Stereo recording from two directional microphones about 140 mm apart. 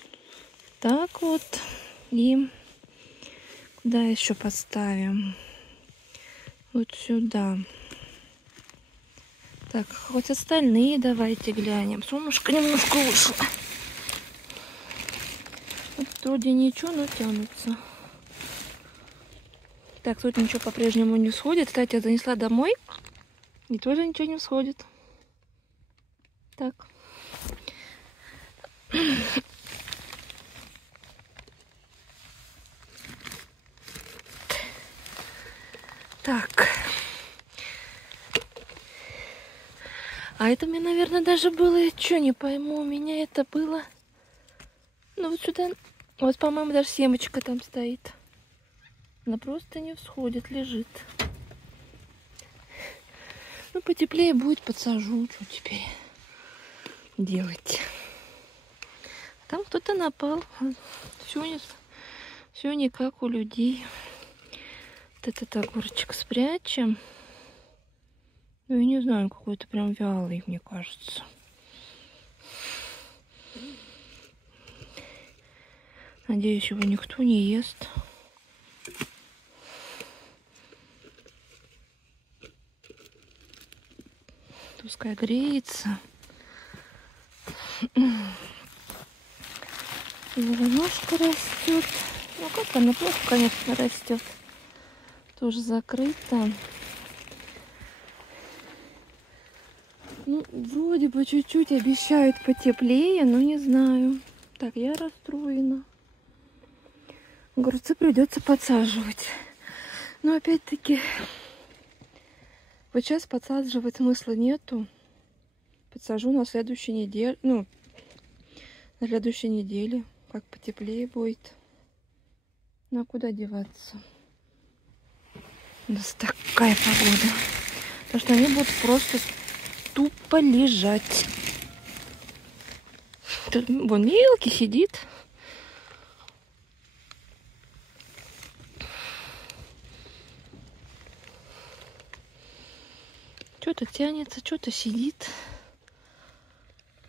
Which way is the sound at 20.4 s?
5° right (ahead or behind).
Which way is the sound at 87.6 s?
40° left (ahead or behind).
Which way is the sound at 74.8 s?
10° left (ahead or behind).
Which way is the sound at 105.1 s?
15° left (ahead or behind).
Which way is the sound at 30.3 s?
70° left (ahead or behind).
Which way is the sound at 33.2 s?
5° left (ahead or behind).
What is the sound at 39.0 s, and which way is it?
Sniff, 5° right (ahead or behind).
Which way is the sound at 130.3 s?
15° right (ahead or behind).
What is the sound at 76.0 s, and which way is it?
Speech, 5° left (ahead or behind).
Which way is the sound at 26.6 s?
20° right (ahead or behind).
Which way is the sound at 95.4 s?
30° left (ahead or behind).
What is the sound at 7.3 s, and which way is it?
Speech, 15° left (ahead or behind).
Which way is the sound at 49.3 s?
10° left (ahead or behind).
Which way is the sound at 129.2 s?
80° left.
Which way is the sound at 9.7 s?
35° left (ahead or behind).